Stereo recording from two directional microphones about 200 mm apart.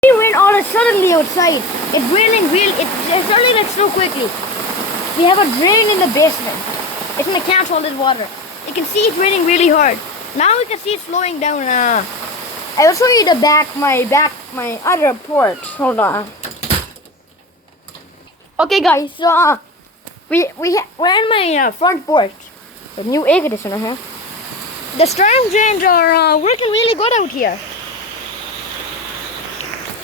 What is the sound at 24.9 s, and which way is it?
Speech, 30° left (ahead or behind).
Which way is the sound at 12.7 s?
15° left (ahead or behind).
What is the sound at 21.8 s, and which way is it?
Speech, 20° left (ahead or behind).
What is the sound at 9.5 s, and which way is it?
Speech, 35° left (ahead or behind).